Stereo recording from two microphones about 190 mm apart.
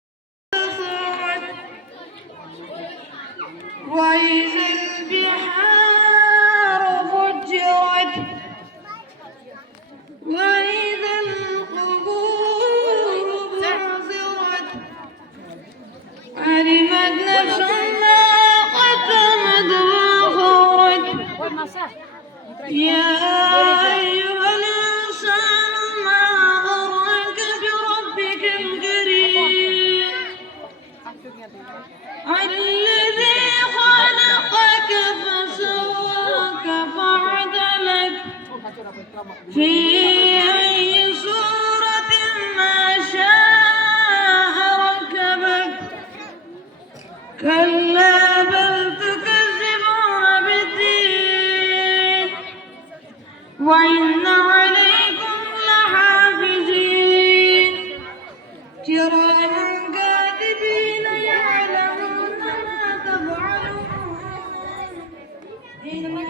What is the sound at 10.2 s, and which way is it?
Female singing, 65° right (ahead or behind).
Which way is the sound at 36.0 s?
15° left (ahead or behind).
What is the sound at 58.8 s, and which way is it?
Music, 60° right (ahead or behind).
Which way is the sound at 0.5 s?
15° right (ahead or behind).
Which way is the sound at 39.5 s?
15° right (ahead or behind).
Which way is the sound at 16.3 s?
65° right (ahead or behind).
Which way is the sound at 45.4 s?
Centre (ahead or behind).